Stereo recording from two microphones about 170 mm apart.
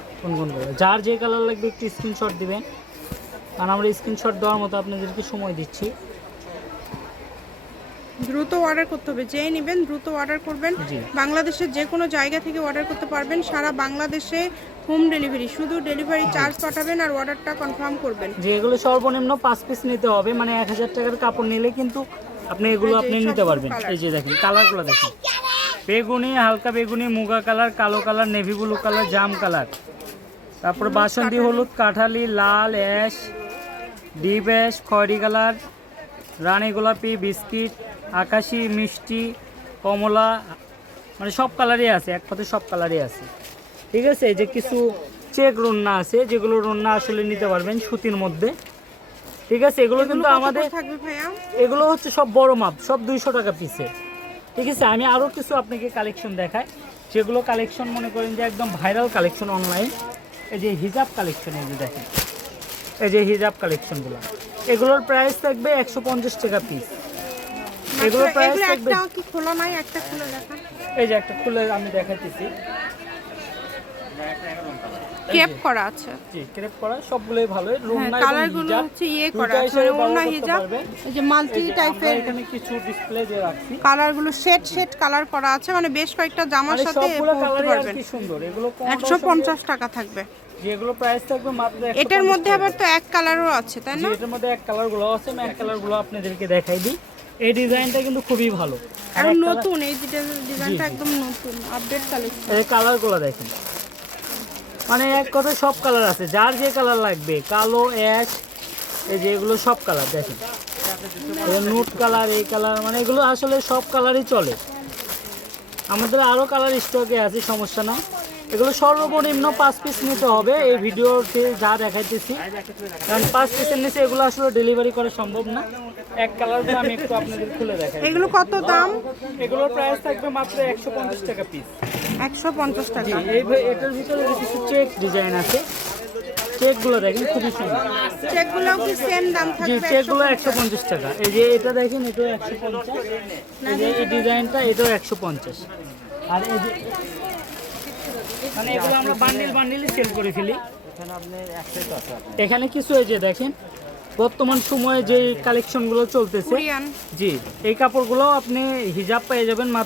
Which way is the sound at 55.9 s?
5° left (ahead or behind).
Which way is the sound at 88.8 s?
5° left (ahead or behind).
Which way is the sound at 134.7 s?
25° right (ahead or behind).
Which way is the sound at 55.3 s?
15° right (ahead or behind).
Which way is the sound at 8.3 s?
5° right (ahead or behind).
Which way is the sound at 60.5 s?
5° left (ahead or behind).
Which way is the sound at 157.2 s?
10° right (ahead or behind).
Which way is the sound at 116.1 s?
30° right (ahead or behind).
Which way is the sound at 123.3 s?
Centre (ahead or behind).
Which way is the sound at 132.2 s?
15° right (ahead or behind).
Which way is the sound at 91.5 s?
15° right (ahead or behind).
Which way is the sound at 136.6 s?
25° right (ahead or behind).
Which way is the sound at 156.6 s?
5° left (ahead or behind).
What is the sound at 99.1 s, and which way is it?
Speech, 15° right (ahead or behind).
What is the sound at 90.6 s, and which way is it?
Speech, 15° right (ahead or behind).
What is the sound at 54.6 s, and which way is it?
A woman's voice, 30° right (ahead or behind).